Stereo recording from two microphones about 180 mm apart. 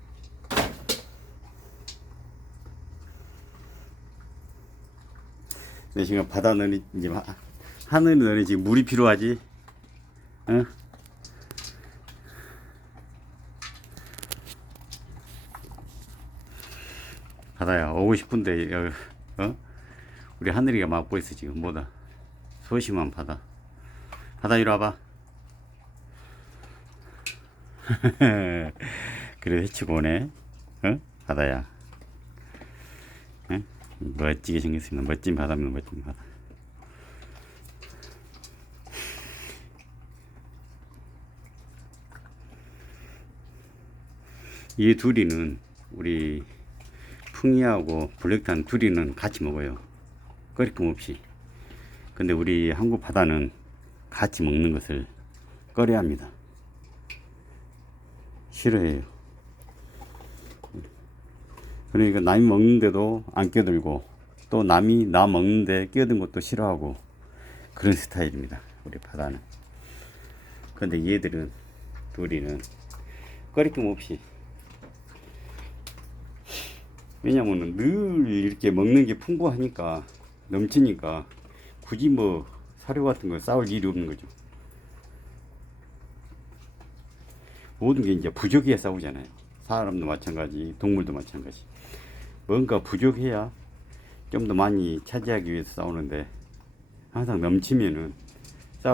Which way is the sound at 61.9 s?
20° left (ahead or behind).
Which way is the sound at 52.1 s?
Centre (ahead or behind).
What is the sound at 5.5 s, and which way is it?
Speech, 15° left (ahead or behind).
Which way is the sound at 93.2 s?
10° left (ahead or behind).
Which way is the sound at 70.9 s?
25° left (ahead or behind).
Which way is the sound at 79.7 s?
5° left (ahead or behind).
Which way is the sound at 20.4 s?
Centre (ahead or behind).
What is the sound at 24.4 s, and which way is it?
Speech, centre (ahead or behind).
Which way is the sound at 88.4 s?
10° left (ahead or behind).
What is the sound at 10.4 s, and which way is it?
Speech, 5° left (ahead or behind).